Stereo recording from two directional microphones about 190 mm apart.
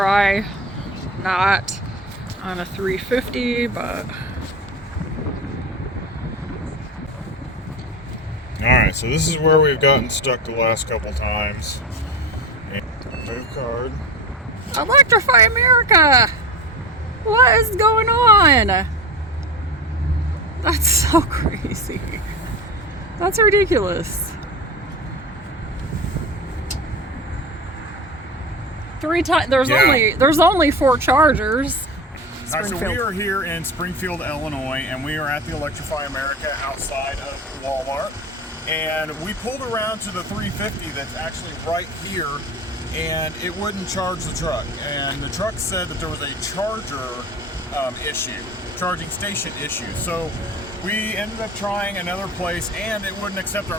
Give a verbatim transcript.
Try not on a three fifty, but alright, so this is where we've gotten stuck the last couple times. Move card. Electrify America! What is going on? That's so crazy. That's ridiculous. Three times. There's yeah. only there's only four chargers. All right, so we are here in Springfield, Illinois, and we are at the Electrify America outside of Walmart. And we pulled around to the three fifty that's actually right here, and it wouldn't charge the truck. And the truck said that there was a charger um, issue, charging station issue. So we ended up trying another place, and it wouldn't accept our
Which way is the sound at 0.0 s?
Centre (ahead or behind).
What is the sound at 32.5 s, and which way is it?
Speech, 10° left (ahead or behind).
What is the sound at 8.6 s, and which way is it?
Speech, 65° left (ahead or behind).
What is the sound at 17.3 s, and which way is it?
Speech, 15° right (ahead or behind).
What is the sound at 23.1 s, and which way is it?
Speech, 15° right (ahead or behind).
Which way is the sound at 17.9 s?
15° right (ahead or behind).